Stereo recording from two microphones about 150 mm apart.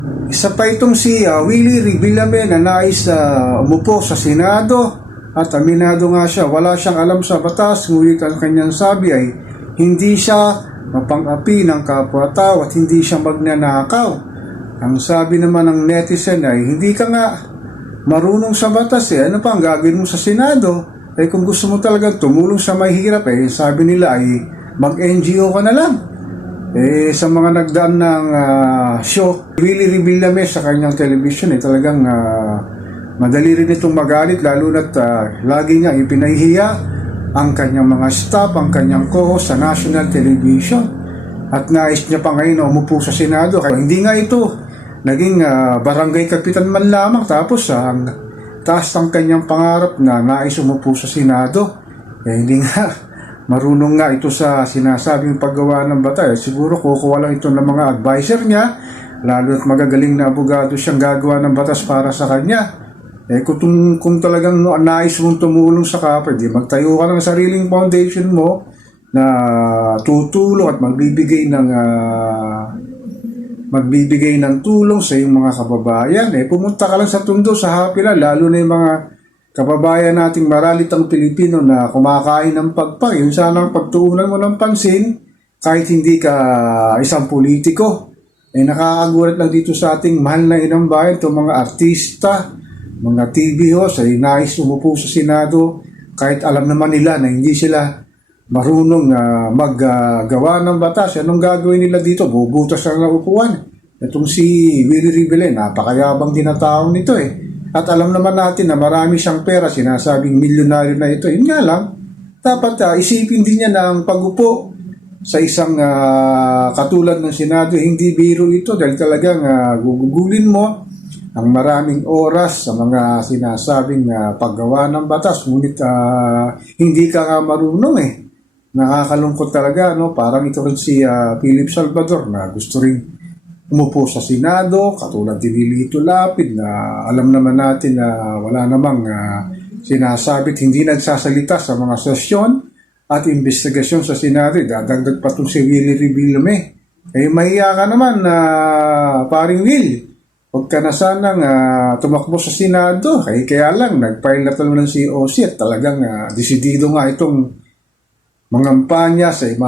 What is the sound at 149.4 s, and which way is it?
Speech, 15° left (ahead or behind).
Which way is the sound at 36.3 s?
15° left (ahead or behind).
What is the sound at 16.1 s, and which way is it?
Speech, 15° left (ahead or behind).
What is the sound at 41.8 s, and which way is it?
Speech, 15° left (ahead or behind).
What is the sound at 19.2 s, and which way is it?
Speech, centre (ahead or behind).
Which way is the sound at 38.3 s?
15° left (ahead or behind).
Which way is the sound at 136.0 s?
10° left (ahead or behind).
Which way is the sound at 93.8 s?
15° left (ahead or behind).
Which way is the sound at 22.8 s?
15° left (ahead or behind).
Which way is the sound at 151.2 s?
5° left (ahead or behind).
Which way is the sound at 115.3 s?
15° left (ahead or behind).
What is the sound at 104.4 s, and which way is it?
Speech, 10° left (ahead or behind).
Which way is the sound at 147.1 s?
5° left (ahead or behind).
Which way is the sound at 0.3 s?
15° left (ahead or behind).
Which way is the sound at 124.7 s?
15° left (ahead or behind).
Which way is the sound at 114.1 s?
Centre (ahead or behind).